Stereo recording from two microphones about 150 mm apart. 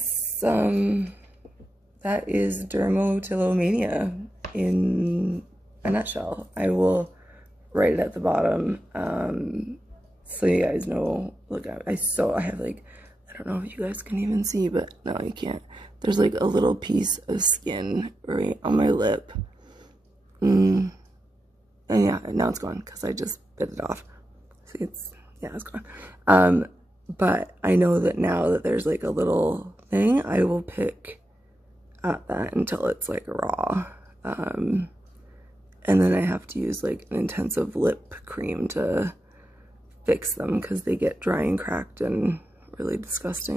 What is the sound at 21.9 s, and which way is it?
Speech, 25° right (ahead or behind).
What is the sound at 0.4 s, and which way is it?
Speech, 10° right (ahead or behind).